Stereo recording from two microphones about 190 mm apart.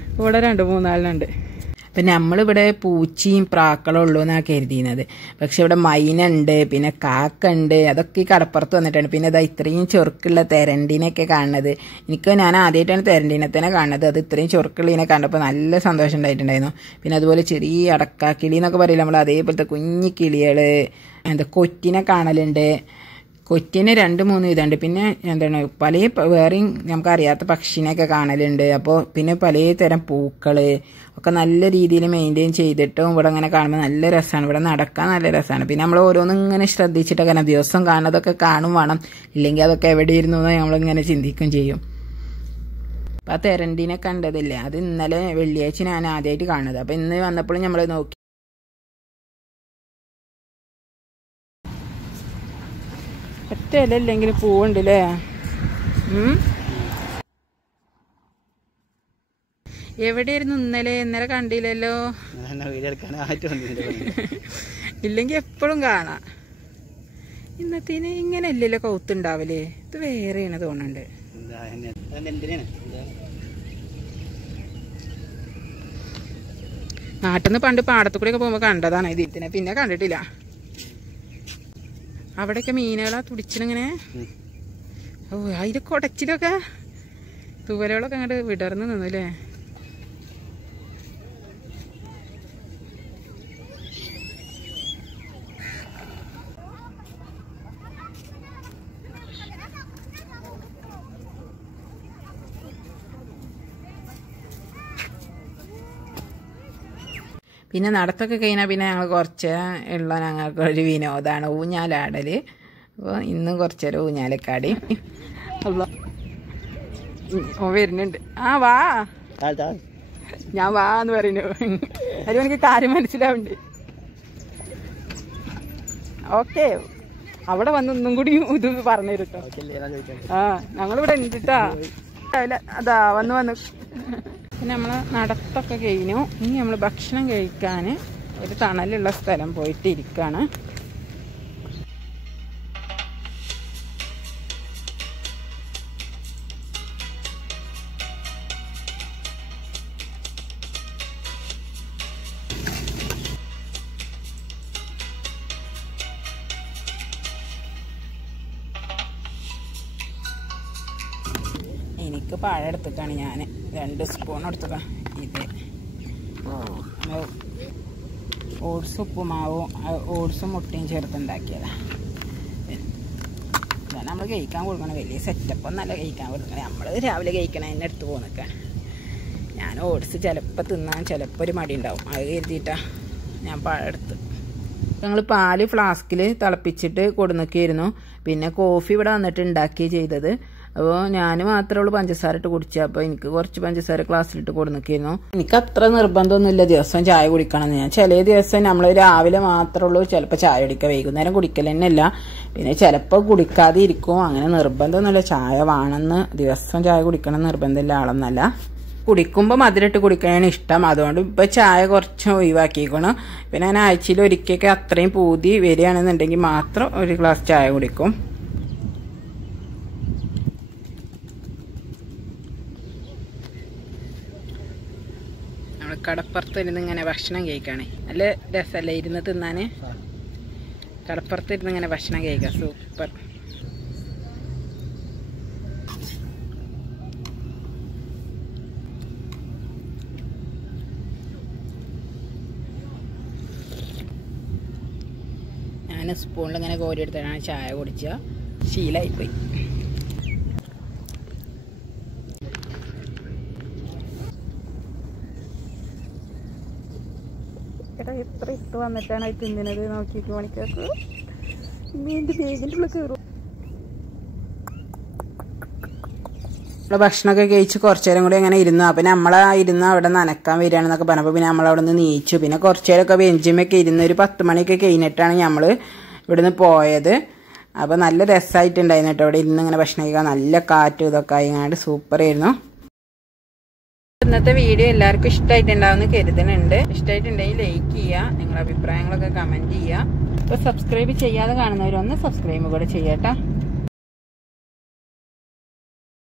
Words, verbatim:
ഇവിടെ രണ്ട് മൂന്നാളിനുണ്ട്. അപ്പം നമ്മളിവിടെ പൂച്ചയും പ്രാക്കളും ഉള്ളൂ എന്നാണ് കരുതിയത്. പക്ഷെ ഇവിടെ മൈനുണ്ട്, പിന്നെ കാക്കുണ്ട്, അതൊക്കെ ഈ കടപ്പുറത്ത് വന്നിട്ടാണ്. പിന്നെ ഇതാ ഇത്രയും ചൊറുക്കുള്ള തെരണ്ടീനൊക്കെ കാണുന്നത്. എനിക്ക് ഞാൻ ആദ്യമായിട്ടാണ് തെരണ്ടീനെ തന്നെ കാണുന്നത്. അത് ഇത്രയും ചൊറുക്കുള്ളതിനെ കണ്ടപ്പോൾ നല്ല സന്തോഷം ഉണ്ടായിട്ടുണ്ടായിരുന്നു. പിന്നെ അതുപോലെ ചെറിയ അടക്കാക്കിളി എന്നൊക്കെ പറയില്ല നമ്മൾ, അതേപോലത്തെ കുഞ്ഞി കിളികൾ, എന്താ കൊറ്റിനെ കാണലുണ്ട്. കൊറ്റിന് രണ്ട് മൂന്ന് ഇതുണ്ട്. പിന്നെ എന്താണ് പല വേറെയും നമുക്കറിയാത്ത പക്ഷിനെയൊക്കെ കാണലുണ്ട്. അപ്പോൾ പിന്നെ പല തരം പൂക്കൾ ഒക്കെ നല്ല രീതിയിൽ മെയിൻറ്റെയിൻ ചെയ്തിട്ടും ഇവിടെ ഇങ്ങനെ കാണുമ്പോൾ നല്ല രസമാണ്. ഇവിടെ നടക്കാൻ നല്ല രസമാണ്. പിന്നെ നമ്മൾ ഓരോന്നും ഇങ്ങനെ ശ്രദ്ധിച്ചിട്ട് കാരണം ദിവസം കാണുന്നതൊക്കെ കാണും വേണം, ഇല്ലെങ്കിൽ അതൊക്കെ എവിടെ ഇരുന്നു എന്ന് നമ്മളിങ്ങനെ ചിന്തിക്കും ചെയ്യും. അപ്പം ആ തെരണ്ടീനെ കണ്ടതില്ലേ, അത് ഇന്നലെ വെള്ളിയാഴ്ച ഞാൻ ആദ്യമായിട്ട് കാണുന്നത്. അപ്പം ഇന്ന് വന്നപ്പോഴും നമ്മൾ നോക്കി. ഒറ്റ ഇല ഇല്ലെങ്കിൽ പൂവുണ്ടല്ലേ. എവിടെയായിരുന്നു ഇന്നലെ? ഇന്നലെ കണ്ടില്ലല്ലോ. ഇല്ലെങ്കിൽ എപ്പോഴും കാണാം. ഇന്നത്തേന് ഇങ്ങനെ അല്ലല്ലോ കൗത്തുണ്ടാവലേ. ഇത് വേറെയാണ് തോന്നുന്നുണ്ട്. നാട്ടിൽ നിന്ന് പണ്ട് പാടത്തു കൂടെ ഒക്കെ പോകുമ്പോ കണ്ടതാണ് ഇതിനെ, പിന്നെ കണ്ടിട്ടില്ല. അവിടെയൊക്കെ മീനുകളാ തുടിച്ചിങ്ങനെ. ഓ അതിന്റെ കൊടച്ചിലൊക്കെ തൂവലുകളൊക്കെ അങ്ങോട്ട് വിടർന്ന് നിന്നല്ലേ. പിന്നെ നടത്തൊക്കെ കഴിഞ്ഞാൽ പിന്നെ ഞങ്ങൾ കുറച്ച് ഉള്ള ഞങ്ങൾക്കൊരു വിനോദമാണ് ഊഞ്ഞാലാടൽ. അപ്പോൾ ഇന്നും കുറച്ചേരം ഊഞ്ഞാലക്കാടി. ഓ വരുന്നുണ്ട്. ആ വാ, ഞാൻ വാ എന്ന് പറയുന്നു. അത് എനിക്ക് കാര്യം മനസ്സിലാവുന്നുണ്ട്. ഓക്കെ, അവിടെ വന്ന് ഒന്നും കൂടി ഇത് പറഞ്ഞു തരുട്ടോ. ആ ഞങ്ങളിവിടെ ഉണ്ടിട്ടാ. അതാ വന്ന് വന്ന് പിന്നെ നമ്മൾ നടത്തൊക്കെ കഴിഞ്ഞു. ഇനി നമ്മൾ ഭക്ഷണം കഴിക്കാൻ ഒരു തണലുള്ള സ്ഥലം പോയിട്ട് ഇരിക്കുകയാണ്. എനിക്ക് പഴം എടുത്തിട്ടാണ് ഞാൻ രണ്ട് സ്പൂൺ എടുത്തതാണ്. ഇത് ഓട്സ് ഉപ്പുമാവും ഓട്സും മുട്ടയും ചേർത്തുണ്ടാക്കിയതാണ്. ഇതാണ് നമ്മൾ കഴിക്കാൻ കൊടുക്കണം. വലിയ സെറ്റപ്പ് ഒന്നല്ല കഴിക്കാൻ കൊടുക്കണം. നമ്മൾ രാവിലെ കഴിക്കണം എന്നെ എടുത്ത് പോന്നിക്കാണ്. ഞാൻ ഓട്സ് ചിലപ്പോൾ തിന്നാൻ ചിലപ്പോൾ ഒരു മടി ഉണ്ടാവും. അത് കരുതിയിട്ടാണ് ഞാൻ പഴം എടുത്ത്. ഞങ്ങൾ പാല് ഫ്ലാസ്കിൽ തിളപ്പിച്ചിട്ട് കൊടുന്നൊക്കെയായിരുന്നു. പിന്നെ കോഫി ഇവിടെ വന്നിട്ട് ഉണ്ടാക്കി ചെയ്തത്. അപ്പോൾ ഞാൻ മാത്രമേ ഉള്ളൂ പഞ്ചസാര ഇട്ട് കുടിച്ചത്. അപ്പോൾ എനിക്ക് കുറച്ച് പഞ്ചസാര ക്ലാസ്സിലിട്ട് കൊടുന്നിരിക്കുന്നു. എനിക്ക് അത്ര നിർബന്ധമൊന്നുമില്ല ദിവസം ചായ കുടിക്കണം. ഞാൻ ചില ദിവസം നമ്മൾ രാവിലെ മാത്രമേ ഉള്ളൂ ചിലപ്പോൾ ചായ കുടിക്കുക, വൈകുന്നേരം കുടിക്കൽ തന്നെയല്ല. പിന്നെ ചിലപ്പോൾ കുടിക്കാതെ ഇരിക്കും. അങ്ങനെ നിർബന്ധമൊന്നുമില്ല. ചായ വേണമെന്ന് ദിവസം ചായ കുടിക്കണം നിർബന്ധമില്ല ആളൊന്നല്ല. കുടിക്കുമ്പോൾ മധുരമിട്ട് കുടിക്കാനാണ് ഇഷ്ടം. അതുകൊണ്ട് ഇപ്പോൾ ചായ കുറച്ച് ഒഴിവാക്കിക്കണം. പിന്നെ ഞാൻ ആഴ്ചയിൽ ഒരിക്കലൊക്കെ അത്രയും പൂതി വരികയാണെന്നുണ്ടെങ്കിൽ മാത്രം ഒരു ഗ്ലാസ് ചായ കുടിക്കും. കടപ്പുറത്ത് ഇരുന്ന് ഇങ്ങനെ ഭക്ഷണം കഴിക്കുകയാണ്. നല്ല രസമല്ലേ ഇരുന്ന് തിന്നാൻ? കടപ്പുറത്ത് ഇരുന്ന് ഇങ്ങനെ ഭക്ഷണം കഴിക്കാം. സൂപ്പർ. ഞാൻ സ്പൂണിൽ ഇങ്ങനെ കോരി എടുത്തിട്ടാണ് ചായ കുടിച്ച ശീലമായിപ്പോയി. എത്ര ഇട്ട് വന്നിട്ടാണ് അത് തിന്നുന്നത് നോക്കിയിട്ട് മണിക്കാർക്ക് വീണ്ടും വേഗിൻ്റെ ഉള്ളിൽ കയറും. ഭക്ഷണമൊക്കെ കഴിച്ച് കുറച്ചു നേരം കൂടി അങ്ങനെ ഇരുന്നു. അപ്പം നമ്മളെ ഇരുന്ന് അവിടെ നനക്കാൻ വരികയാണെന്നൊക്കെ പറഞ്ഞപ്പോൾ പിന്നെ നമ്മളവിടെ നിന്ന് നീച്ചു. പിന്നെ കുറച്ചു നേരമൊക്കെ ബെഞ്ചുമൊക്കെ ഇരുന്ന് ഒരു പത്ത് മണിയൊക്കെ കഴിഞ്ഞിട്ടാണ് നമ്മൾ ഇവിടുന്ന് പോയത്. അപ്പോൾ നല്ല രസമായിട്ടുണ്ടായിരുന്നു കേട്ടോ. അവിടെ ഇരുന്ന് ഇങ്ങനെ ഭക്ഷണം കഴിക്കാൻ നല്ല കാറ്റും ഇതൊക്കെ ആയിങ്ങാണ്ട് സൂപ്പറായിരുന്നു. ഇന്നത്തെ വീഡിയോ എല്ലാവർക്കും ഇഷ്ടമായിട്ടുണ്ടാവുമെന്ന് കരുതുന്നുണ്ട്. ഇഷ്ടമായിട്ടുണ്ടെങ്കിൽ ലൈക്ക് ചെയ്യുക, നിങ്ങളുടെ അഭിപ്രായങ്ങളൊക്കെ കമൻറ്റ് ചെയ്യുക. ഇപ്പോൾ സബ്സ്ക്രൈബ് ചെയ്യാതെ കാണുന്നവരൊന്ന് സബ്സ്ക്രൈബ് കൂടെ ചെയ്യട്ടോ.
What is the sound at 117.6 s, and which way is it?
Speech, 5° right (ahead or behind).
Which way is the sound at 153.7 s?
35° right (ahead or behind).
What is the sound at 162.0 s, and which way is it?
Speech, 10° right (ahead or behind).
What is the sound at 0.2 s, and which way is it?
Speech, 10° right (ahead or behind).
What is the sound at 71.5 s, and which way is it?
Speech, 15° left (ahead or behind).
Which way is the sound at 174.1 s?
5° right (ahead or behind).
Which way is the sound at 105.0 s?
65° right (ahead or behind).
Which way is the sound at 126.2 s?
10° right (ahead or behind).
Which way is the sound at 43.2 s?
5° right (ahead or behind).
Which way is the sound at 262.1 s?
15° left (ahead or behind).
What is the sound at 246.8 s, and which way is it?
Speech, 5° right (ahead or behind).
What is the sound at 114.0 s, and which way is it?
Speech, 5° right (ahead or behind).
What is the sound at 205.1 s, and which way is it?
Speech, 15° right (ahead or behind).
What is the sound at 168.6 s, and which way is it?
Speech, 5° right (ahead or behind).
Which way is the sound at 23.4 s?
5° right (ahead or behind).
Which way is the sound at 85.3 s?
5° right (ahead or behind).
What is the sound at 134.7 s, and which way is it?
Speech, 15° right (ahead or behind).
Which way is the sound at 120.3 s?
5° left (ahead or behind).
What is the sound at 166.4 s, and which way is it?
Speech, 20° right (ahead or behind).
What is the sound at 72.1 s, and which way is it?
Speech, 50° left (ahead or behind).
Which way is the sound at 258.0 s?
15° left (ahead or behind).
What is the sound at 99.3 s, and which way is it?
Vehicle, 5° right (ahead or behind).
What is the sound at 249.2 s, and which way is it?
Speech, 40° left (ahead or behind).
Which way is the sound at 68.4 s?
10° right (ahead or behind).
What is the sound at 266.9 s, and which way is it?
Speech, 15° right (ahead or behind).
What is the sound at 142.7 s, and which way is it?
Music, 40° right (ahead or behind).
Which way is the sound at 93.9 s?
35° right (ahead or behind).